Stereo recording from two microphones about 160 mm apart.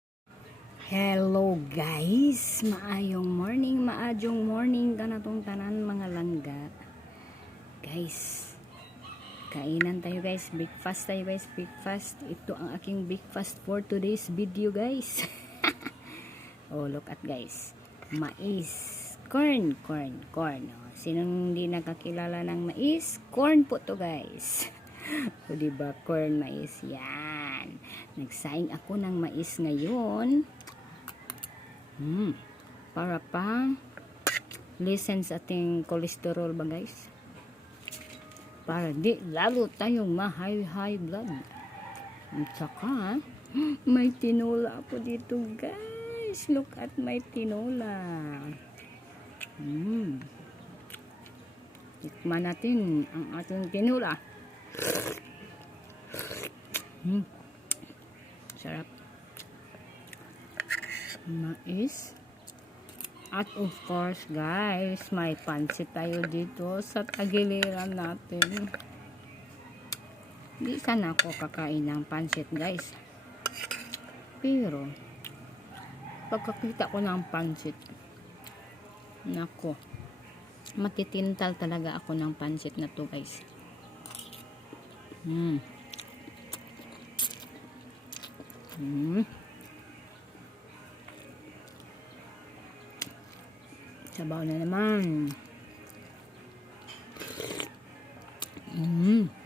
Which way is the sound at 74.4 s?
20° left (ahead or behind).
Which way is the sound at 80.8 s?
25° left (ahead or behind).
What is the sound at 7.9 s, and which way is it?
Speech, 15° left (ahead or behind).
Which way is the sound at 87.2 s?
30° left (ahead or behind).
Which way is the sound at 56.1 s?
15° left (ahead or behind).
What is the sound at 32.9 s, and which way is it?
Speech, 20° left (ahead or behind).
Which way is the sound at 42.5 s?
25° left (ahead or behind).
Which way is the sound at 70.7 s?
20° left (ahead or behind).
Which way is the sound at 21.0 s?
15° left (ahead or behind).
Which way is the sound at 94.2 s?
15° left (ahead or behind).